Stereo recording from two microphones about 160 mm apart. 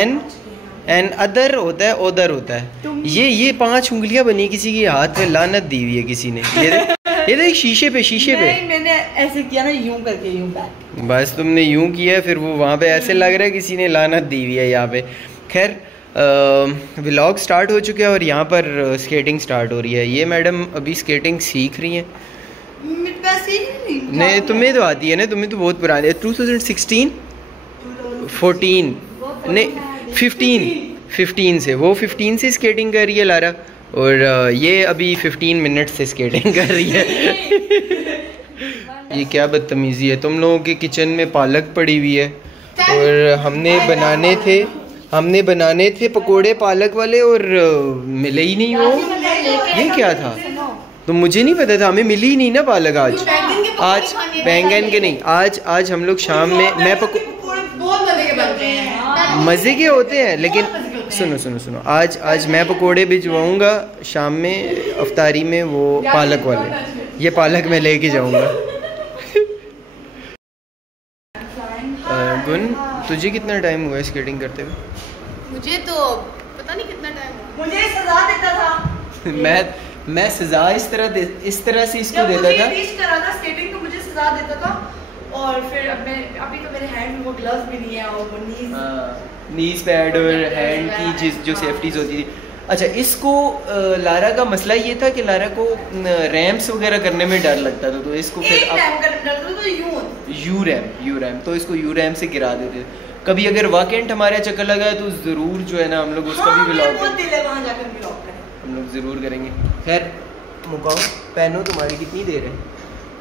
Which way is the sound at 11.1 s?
10° left (ahead or behind).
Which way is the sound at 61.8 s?
5° left (ahead or behind).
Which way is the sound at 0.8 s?
15° left (ahead or behind).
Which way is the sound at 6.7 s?
20° right (ahead or behind).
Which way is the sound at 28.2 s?
10° left (ahead or behind).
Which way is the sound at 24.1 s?
25° left (ahead or behind).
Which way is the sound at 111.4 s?
30° right (ahead or behind).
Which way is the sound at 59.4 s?
10° left (ahead or behind).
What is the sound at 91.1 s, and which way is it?
A man's voice, 5° right (ahead or behind).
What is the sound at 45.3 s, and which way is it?
Speech, centre (ahead or behind).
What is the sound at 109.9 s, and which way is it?
A man's voice, 25° right (ahead or behind).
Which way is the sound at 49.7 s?
5° left (ahead or behind).